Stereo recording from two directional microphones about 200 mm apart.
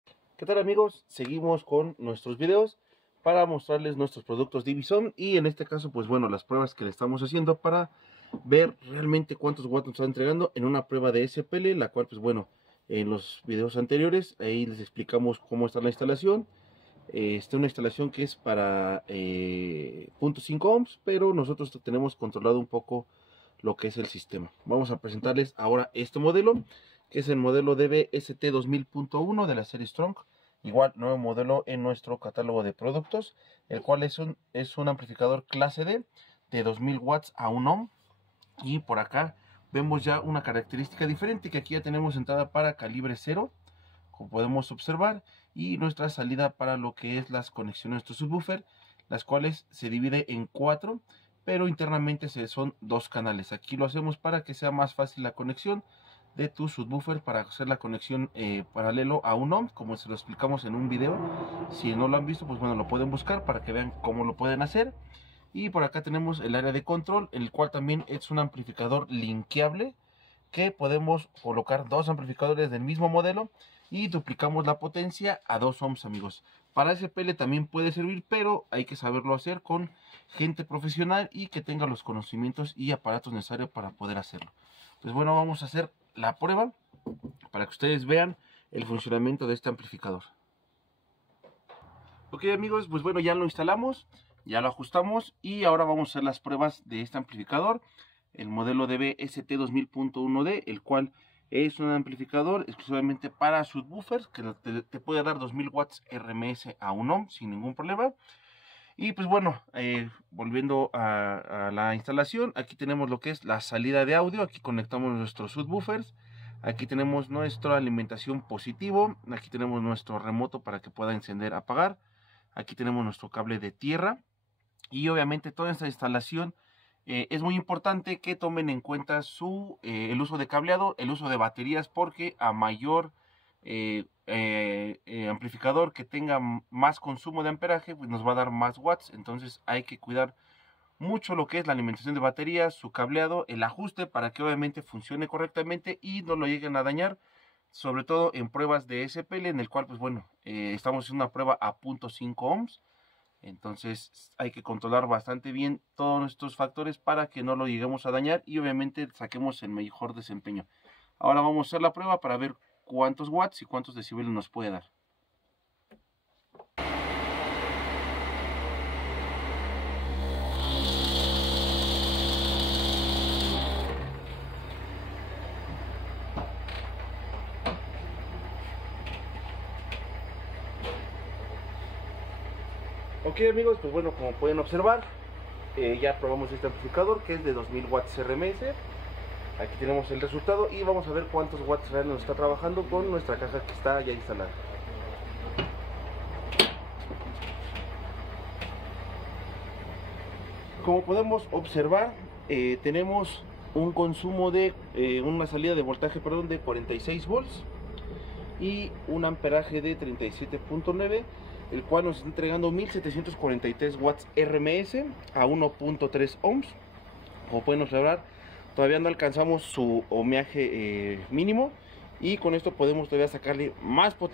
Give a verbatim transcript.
¿Qué tal, amigos? Seguimos con nuestros videos para mostrarles nuestros productos Divisom y en este caso, pues bueno, las pruebas que le estamos haciendo para ver realmente cuántos watts nos está entregando en una prueba de S P L, la cual, pues bueno, en los videos anteriores ahí les explicamos cómo está la instalación. Eh, esta es una instalación que es para eh, punto cinco ohms, pero nosotros tenemos controlado un poco lo que es el sistema. Vamos a presentarles ahora este modelo, que es el modelo D B S T dos mil punto uno de la serie Strong. Igual, nuevo modelo en nuestro catálogo de productos, el cual es un, es un amplificador clase D de dos mil watts a un ohm. Y por acá vemos ya una característica diferente, que aquí ya tenemos entrada para calibre cero, como podemos observar, y nuestra salida para lo que es las conexiones de nuestro subwoofer, las cuales se divide en cuatro, pero internamente son dos canales. Aquí lo hacemos para que sea más fácil la conexión de tu subwoofer, para hacer la conexión eh, paralelo a un ohm, como se lo explicamos en un video. Si no lo han visto, pues bueno, lo pueden buscar para que vean cómo lo pueden hacer. Y por acá tenemos el área de control, el cual también es un amplificador linkeable, que podemos colocar dos amplificadores del mismo modelo y duplicamos la potencia a dos ohms, amigos. Para S P L también puede servir, pero hay que saberlo hacer con gente profesional y que tenga los conocimientos y aparatos necesarios para poder hacerlo. Pues bueno, vamos a hacer la prueba para que ustedes vean el funcionamiento de este amplificador. Ok, amigos, pues bueno, ya lo instalamos, ya lo ajustamos y ahora vamos a hacer las pruebas de este amplificador, el modelo D B S T dos mil punto uno D, el cual es un amplificador exclusivamente para subwoofers, que te, te puede dar dos mil watts R M S a un ohm sin ningún problema. Y pues bueno, eh, volviendo a, a la instalación, aquí tenemos lo que es la salida de audio, aquí conectamos nuestros subwoofers, aquí tenemos nuestra alimentación positivo, aquí tenemos nuestro remoto para que pueda encender, apagar, aquí tenemos nuestro cable de tierra y obviamente toda esta instalación eh, es muy importante que tomen en cuenta su, eh, el uso de cableado, el uso de baterías, porque a mayor Eh, eh, eh, amplificador que tenga más consumo de amperaje, pues nos va a dar más watts. Entonces hay que cuidar mucho lo que es la alimentación de baterías, su cableado, el ajuste para que obviamente funcione correctamente y no lo lleguen a dañar, sobre todo en pruebas de S P L, en el cual pues bueno, eh, estamos haciendo una prueba a punto cinco ohms. Entonces hay que controlar bastante bien todos estos factores para que no lo lleguemos a dañar y obviamente saquemos el mejor desempeño. Ahora vamos a hacer la prueba para ver cuántos watts y cuántos decibeles nos puede dar. Ok, amigos, pues bueno, como pueden observar, eh, ya probamos este amplificador que es de dos mil watts R M S. Aquí tenemos el resultado y vamos a ver cuántos watts reales nos está trabajando con nuestra caja que está ya instalada. Como podemos observar, eh, tenemos un consumo de eh, una salida de voltaje, perdón, de cuarenta y seis volts y un amperaje de treinta y siete punto nueve, el cual nos está entregando mil setecientos cuarenta y tres watts R M S a uno punto tres ohms. Como pueden observar, todavía no alcanzamos su ohmiaje eh, mínimo y con esto podemos todavía sacarle más potencia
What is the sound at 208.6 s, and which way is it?
Speech, 30° left (ahead or behind).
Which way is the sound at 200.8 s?
35° left (ahead or behind).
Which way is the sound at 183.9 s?
10° right (ahead or behind).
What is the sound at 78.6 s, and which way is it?
Speech, 20° left (ahead or behind).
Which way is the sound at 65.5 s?
20° left (ahead or behind).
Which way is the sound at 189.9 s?
10° right (ahead or behind).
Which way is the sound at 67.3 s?
25° left (ahead or behind).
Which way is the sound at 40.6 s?
15° left (ahead or behind).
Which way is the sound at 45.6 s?
20° left (ahead or behind).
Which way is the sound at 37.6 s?
30° right (ahead or behind).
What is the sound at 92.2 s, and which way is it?
Speech, centre (ahead or behind).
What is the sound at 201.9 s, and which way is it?
Speech, 35° left (ahead or behind).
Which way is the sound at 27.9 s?
30° left (ahead or behind).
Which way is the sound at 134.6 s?
Centre (ahead or behind).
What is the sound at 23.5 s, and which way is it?
Speech, 25° left (ahead or behind).